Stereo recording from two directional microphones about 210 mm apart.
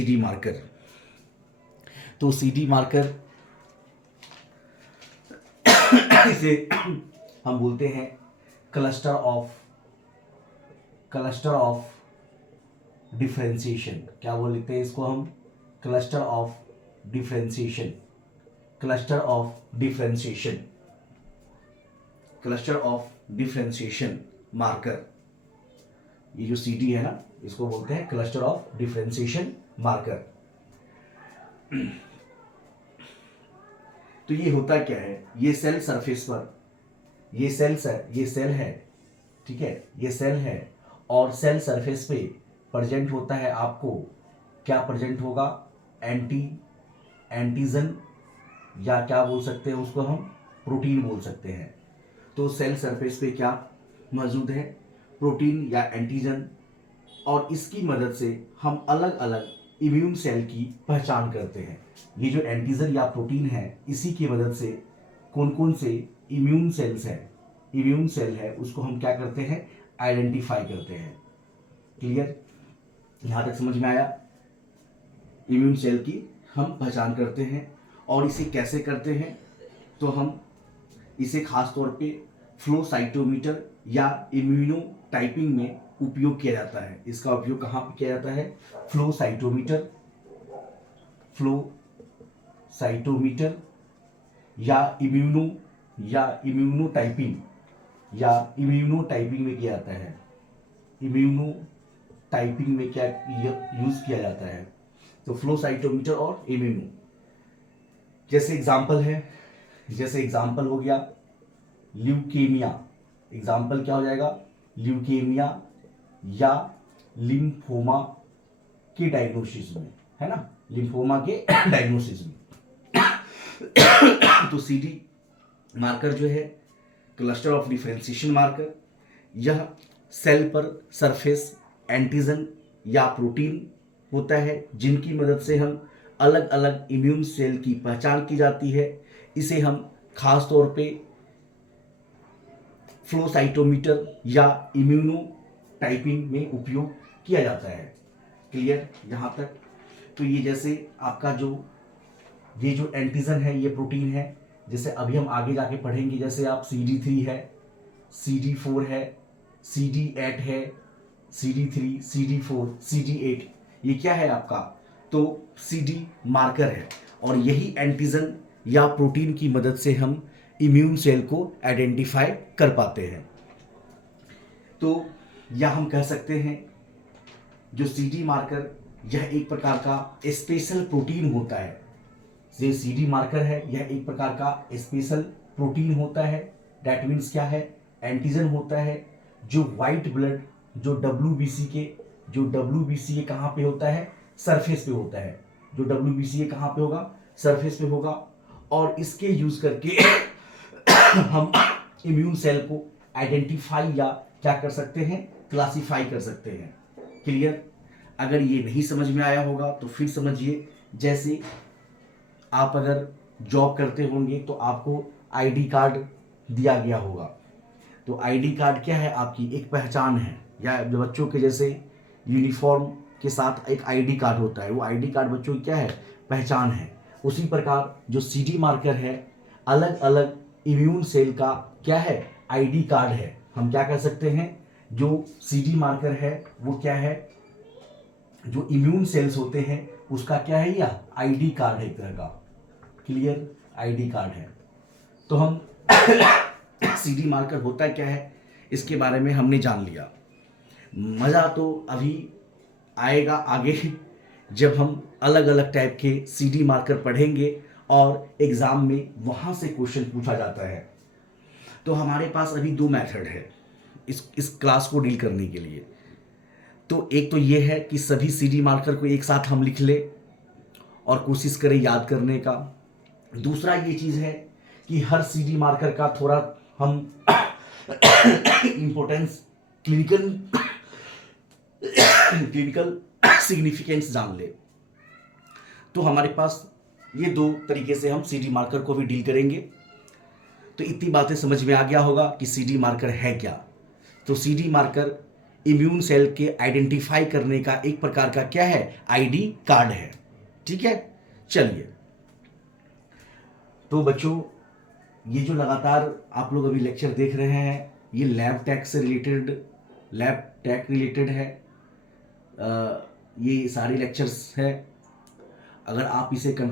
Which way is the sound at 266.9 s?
55° left (ahead or behind).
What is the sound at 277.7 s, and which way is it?
Cough, 25° right (ahead or behind).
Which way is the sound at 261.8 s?
45° left (ahead or behind).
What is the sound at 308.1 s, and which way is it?
Speech, 45° left (ahead or behind).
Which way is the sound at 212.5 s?
55° left (ahead or behind).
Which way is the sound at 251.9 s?
55° left (ahead or behind).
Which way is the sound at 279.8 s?
20° right (ahead or behind).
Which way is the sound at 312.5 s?
45° left (ahead or behind).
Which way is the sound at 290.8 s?
45° right (ahead or behind).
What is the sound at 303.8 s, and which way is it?
Speech, 10° right (ahead or behind).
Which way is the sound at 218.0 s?
35° right (ahead or behind).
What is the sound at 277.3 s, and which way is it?
Speech, 10° right (ahead or behind).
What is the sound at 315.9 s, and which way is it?
Speech, 50° left (ahead or behind).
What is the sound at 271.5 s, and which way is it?
Speech, 50° left (ahead or behind).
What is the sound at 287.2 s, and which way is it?
Speech, 35° right (ahead or behind).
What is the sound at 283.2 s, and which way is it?
Speech, 55° right (ahead or behind).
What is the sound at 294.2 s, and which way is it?
Speech, 45° right (ahead or behind).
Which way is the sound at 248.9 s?
55° left (ahead or behind).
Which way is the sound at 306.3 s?
40° left (ahead or behind).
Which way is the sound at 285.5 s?
45° right (ahead or behind).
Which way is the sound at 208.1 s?
55° left (ahead or behind).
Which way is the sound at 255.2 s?
50° left (ahead or behind).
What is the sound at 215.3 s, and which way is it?
Speech, 15° left (ahead or behind).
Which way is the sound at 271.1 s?
50° left (ahead or behind).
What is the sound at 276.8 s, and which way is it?
Speech, centre (ahead or behind).